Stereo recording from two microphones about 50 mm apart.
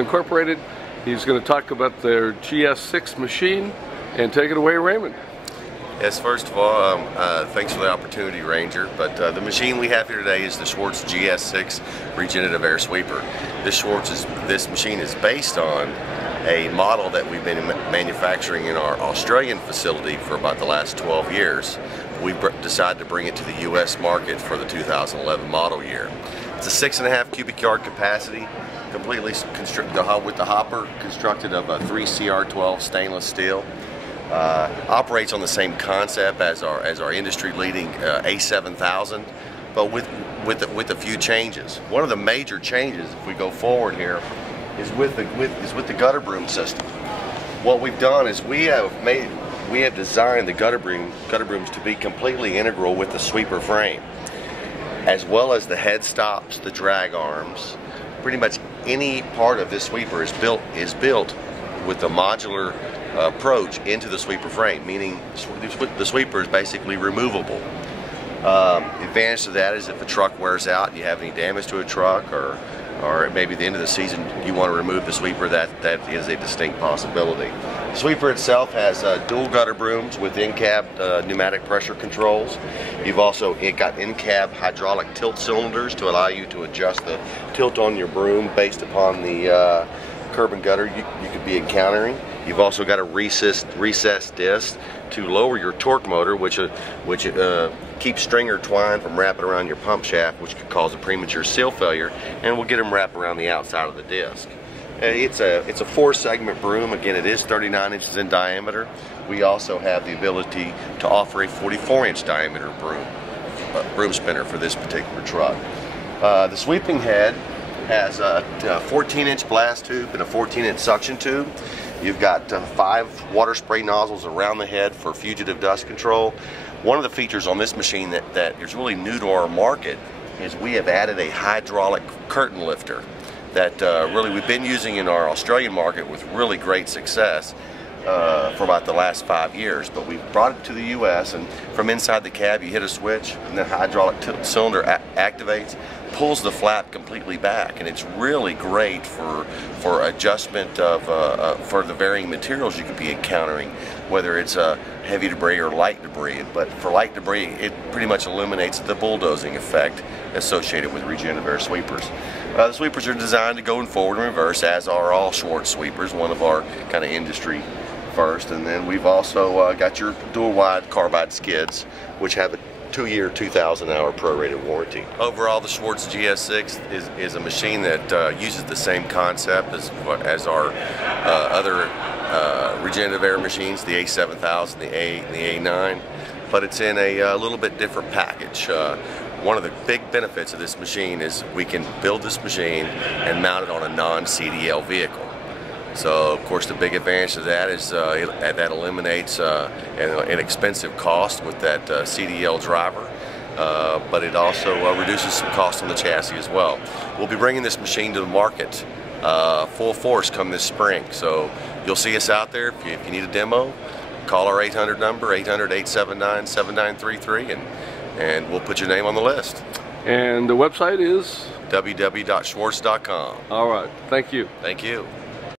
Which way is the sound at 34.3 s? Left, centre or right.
Centre.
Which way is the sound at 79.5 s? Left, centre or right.
Centre.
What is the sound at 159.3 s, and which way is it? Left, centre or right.
Speech, centre.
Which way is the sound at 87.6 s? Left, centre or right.
Left.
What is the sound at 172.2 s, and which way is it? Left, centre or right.
Speech, centre.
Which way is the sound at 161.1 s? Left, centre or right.
Centre.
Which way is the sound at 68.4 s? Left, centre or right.
Centre.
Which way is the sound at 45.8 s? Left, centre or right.
Centre.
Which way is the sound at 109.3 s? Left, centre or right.
Centre.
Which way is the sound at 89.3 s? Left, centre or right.
Left.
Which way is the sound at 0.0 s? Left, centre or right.
Centre.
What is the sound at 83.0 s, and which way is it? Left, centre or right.
Speech, left.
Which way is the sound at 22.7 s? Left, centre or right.
Centre.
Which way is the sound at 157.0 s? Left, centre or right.
Centre.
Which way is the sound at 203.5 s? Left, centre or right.
Centre.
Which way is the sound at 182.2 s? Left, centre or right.
Centre.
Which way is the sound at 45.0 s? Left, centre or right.
Centre.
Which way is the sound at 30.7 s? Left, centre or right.
Right.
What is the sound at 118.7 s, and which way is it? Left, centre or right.
Speech, centre.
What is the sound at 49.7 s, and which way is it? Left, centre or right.
Speech, left.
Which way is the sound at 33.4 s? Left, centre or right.
Right.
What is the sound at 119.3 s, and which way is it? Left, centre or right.
Speech, centre.